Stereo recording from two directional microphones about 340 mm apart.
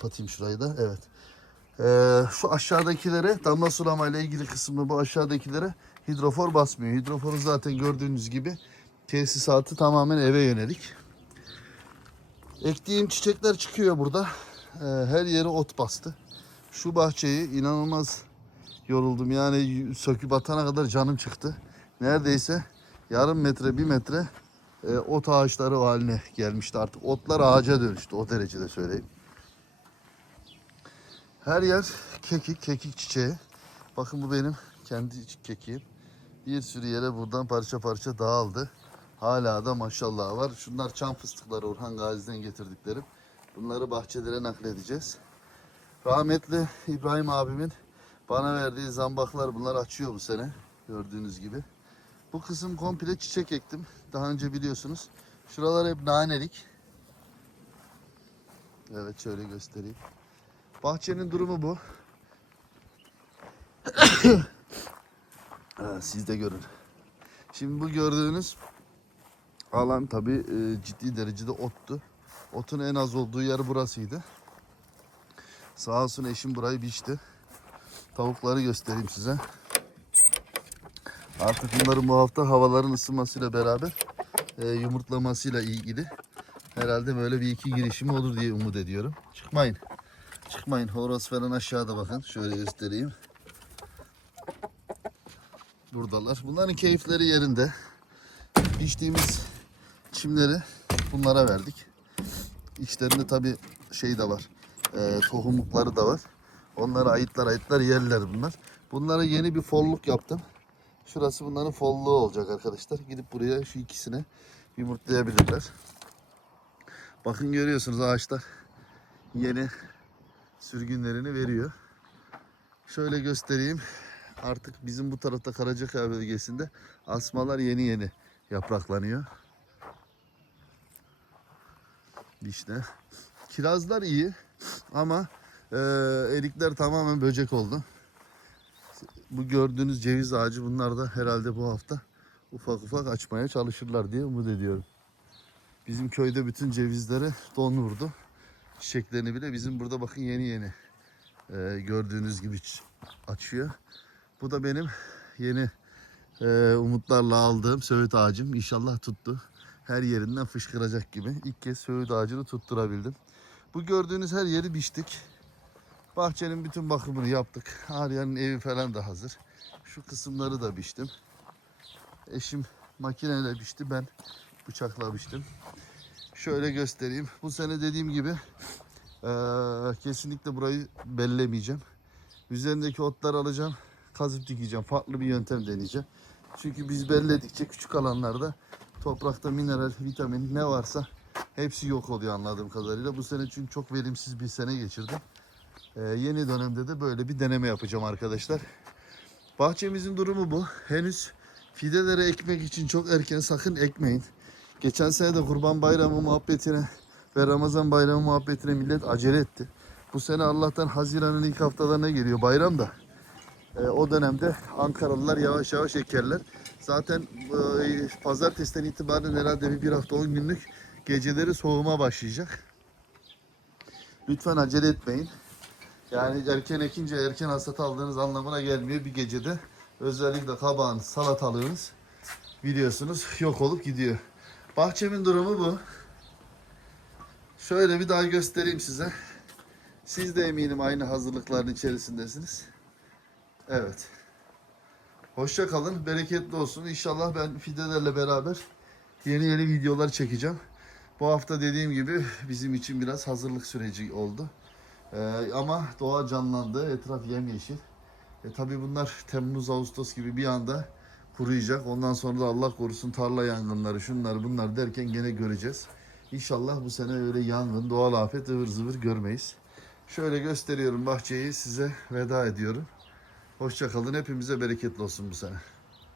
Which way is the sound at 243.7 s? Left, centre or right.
Centre.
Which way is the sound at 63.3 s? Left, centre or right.
Centre.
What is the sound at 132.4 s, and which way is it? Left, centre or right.
Speech, centre.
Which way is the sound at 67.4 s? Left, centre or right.
Centre.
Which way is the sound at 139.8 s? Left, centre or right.
Centre.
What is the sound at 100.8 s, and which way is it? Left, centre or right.
Typing, centre.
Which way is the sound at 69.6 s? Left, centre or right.
Centre.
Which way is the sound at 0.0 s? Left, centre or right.
Centre.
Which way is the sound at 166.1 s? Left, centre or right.
Centre.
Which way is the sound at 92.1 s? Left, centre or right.
Centre.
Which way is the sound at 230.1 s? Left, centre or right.
Centre.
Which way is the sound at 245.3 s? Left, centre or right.
Centre.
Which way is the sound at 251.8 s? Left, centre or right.
Centre.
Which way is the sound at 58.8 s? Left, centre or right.
Centre.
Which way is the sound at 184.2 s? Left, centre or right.
Centre.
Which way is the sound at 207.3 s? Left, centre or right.
Centre.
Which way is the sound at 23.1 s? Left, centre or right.
Centre.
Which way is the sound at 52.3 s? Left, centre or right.
Centre.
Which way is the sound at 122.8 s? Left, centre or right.
Centre.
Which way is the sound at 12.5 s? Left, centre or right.
Centre.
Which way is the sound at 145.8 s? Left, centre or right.
Centre.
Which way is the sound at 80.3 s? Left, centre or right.
Centre.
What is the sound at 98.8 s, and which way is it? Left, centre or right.
Speech, centre.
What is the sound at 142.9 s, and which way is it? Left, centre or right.
Speech, centre.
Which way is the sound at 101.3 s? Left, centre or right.
Centre.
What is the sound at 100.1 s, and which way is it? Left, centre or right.
Speech, centre.